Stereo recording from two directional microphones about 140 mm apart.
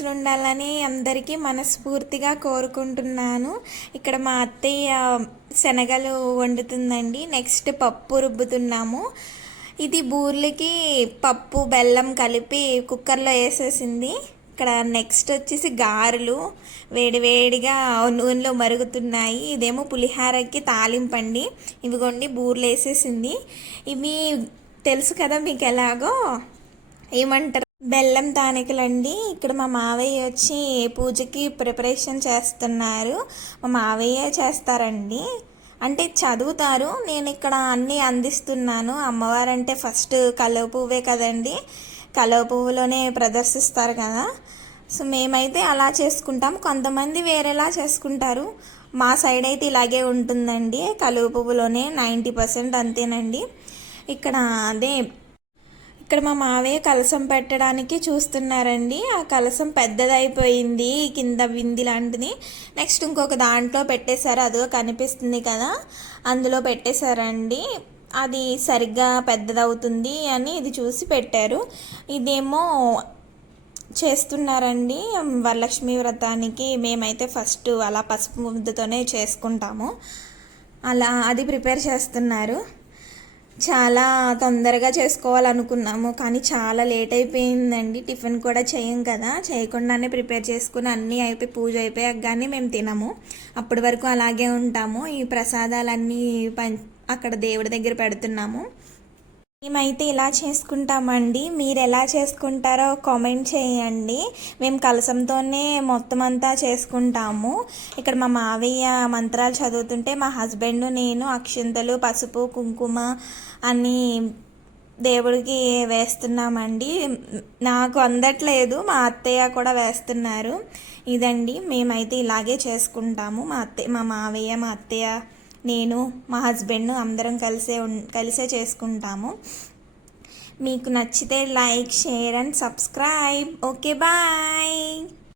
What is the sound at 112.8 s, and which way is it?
A woman's voice, 20° right (ahead or behind).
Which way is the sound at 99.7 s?
25° right (ahead or behind).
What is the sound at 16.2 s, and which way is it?
A woman's voice, 20° right (ahead or behind).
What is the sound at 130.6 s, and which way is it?
A woman's voice, 25° right (ahead or behind).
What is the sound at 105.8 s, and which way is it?
A woman's voice, 20° right (ahead or behind).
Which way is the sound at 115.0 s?
20° right (ahead or behind).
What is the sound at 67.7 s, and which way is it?
A woman's voice, 30° right (ahead or behind).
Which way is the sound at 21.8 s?
45° right (ahead or behind).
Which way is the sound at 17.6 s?
30° right (ahead or behind).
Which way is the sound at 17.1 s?
25° left (ahead or behind).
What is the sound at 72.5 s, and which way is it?
A woman's voice, 20° right (ahead or behind).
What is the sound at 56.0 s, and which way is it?
A woman's voice, 40° right (ahead or behind).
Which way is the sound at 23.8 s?
25° right (ahead or behind).